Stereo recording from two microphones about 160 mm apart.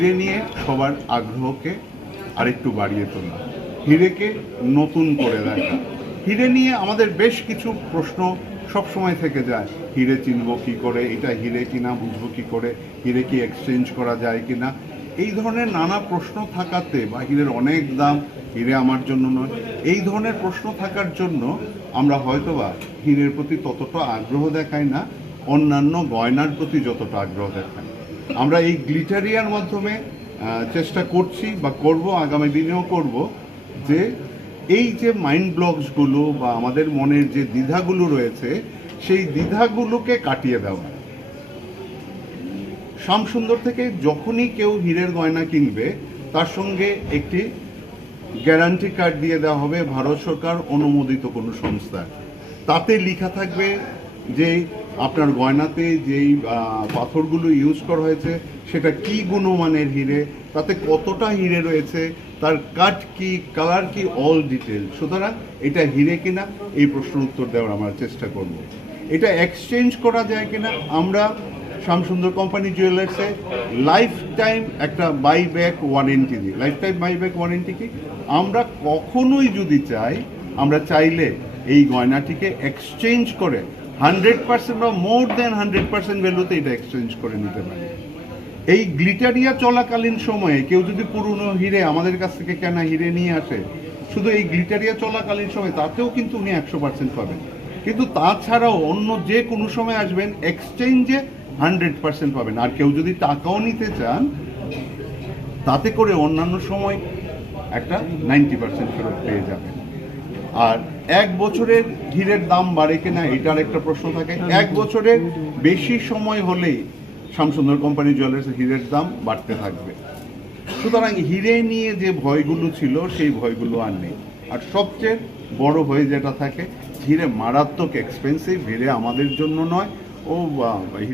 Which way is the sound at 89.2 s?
10° right (ahead or behind).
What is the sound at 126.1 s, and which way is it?
A man's voice, 5° right (ahead or behind).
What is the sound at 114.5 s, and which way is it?
A man's voice, 10° right (ahead or behind).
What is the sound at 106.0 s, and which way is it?
A man's voice, 10° right (ahead or behind).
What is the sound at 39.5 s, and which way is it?
A man's voice, 10° right (ahead or behind).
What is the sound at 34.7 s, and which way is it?
A man's voice, 10° right (ahead or behind).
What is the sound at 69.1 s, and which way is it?
A man's voice, centre (ahead or behind).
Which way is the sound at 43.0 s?
5° right (ahead or behind).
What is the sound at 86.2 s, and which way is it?
A man's voice, 20° right (ahead or behind).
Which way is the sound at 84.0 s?
10° right (ahead or behind).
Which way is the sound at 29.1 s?
5° right (ahead or behind).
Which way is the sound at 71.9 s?
10° right (ahead or behind).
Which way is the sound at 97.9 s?
10° right (ahead or behind).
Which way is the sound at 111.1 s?
10° right (ahead or behind).